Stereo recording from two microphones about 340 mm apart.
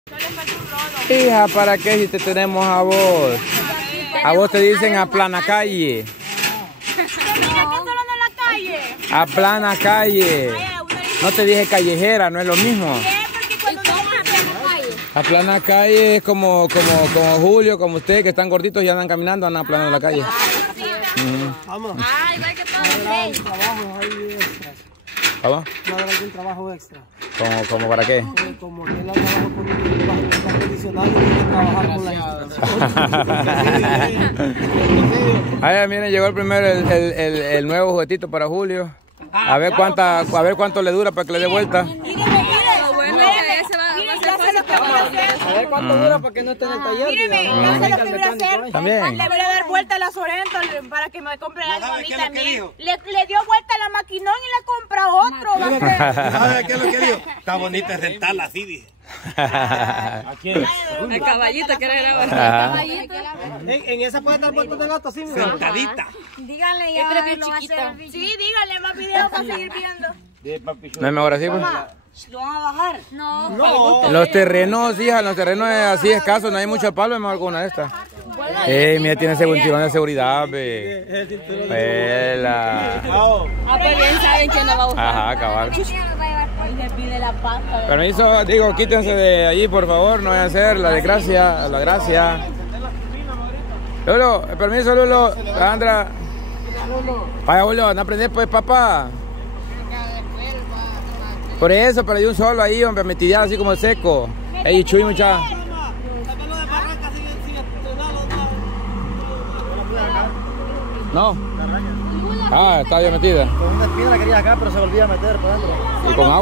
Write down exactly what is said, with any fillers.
Hija, ¿para qué si te tenemos a vos? A vos te dicen a plana calle. A plana calle. No te dije callejera, no es lo mismo. A plana calle es como, como, como Julio, como usted, que están gorditos y andan caminando, andan plano en la calle. Vamos. Ay, va que todo trabajo ahí extras. ¿Cómo? No habrá algún trabajo extra. ¿Cómo, cómo para qué? Como que él ha trabajado con un trabajo tradicional y tiene que trabajar con la extra. Ahí miren, llegó el primero el, el, el, el nuevo juguetito para Julio. A ver cuánta, a ver cuánto le dura para que le dé vuelta. A ver cuánto dura para que no esté en el taller. Míreme, yo sé lo que voy a hacer. También. Le voy a dar vuelta a la Sorento para que me compre algo a mí también. Le, le dio vuelta a la maquinón y le compra otro. ¿Sabe qué es lo que digo? Está bonita rentarla así, dije. ¿A quién? El caballito que era ahora. En esa puede estar vuelta de gato así, sentadita. Díganle ya. Es bien chiquita. Sí, díganle más videos para seguir viendo. ¿No es mejor así, pues? ¿Lo van a bajar? No. no. Los terrenos, hija, los terrenos así escasos, no hay mucho palo, es mejor con una de estas. Eh, mira, tiene ese cinturón de seguridad, ve. Vela. Ah, pues bien saben quién la va a buscar. Ajá, cabal. Permiso, digo, quítense de allí, por favor, no vayan a hacer la desgracia, la gracia. Lulo, permiso, Lulo, Sandra. Vaya, Julio, anda a aprender, pues, papá. Por eso, pero hay un solo ahí, hombre, metideado así como seco. Ey, Chuy, mucha. No. Ah, está bien metida. Con una espina la quería acá, pero se volvía a meter por dentro. ¿Y con agua?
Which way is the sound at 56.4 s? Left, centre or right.
Centre.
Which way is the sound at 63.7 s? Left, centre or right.
Left.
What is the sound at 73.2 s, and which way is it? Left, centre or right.
Speech, left.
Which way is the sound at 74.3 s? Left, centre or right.
Centre.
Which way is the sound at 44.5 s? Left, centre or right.
Left.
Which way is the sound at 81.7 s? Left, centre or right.
Centre.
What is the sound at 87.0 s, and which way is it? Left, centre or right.
Speech, centre.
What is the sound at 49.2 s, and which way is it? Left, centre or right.
A woman's voice, centre.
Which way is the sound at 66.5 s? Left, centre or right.
Left.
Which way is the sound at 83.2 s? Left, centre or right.
Centre.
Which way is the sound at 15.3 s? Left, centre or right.
Centre.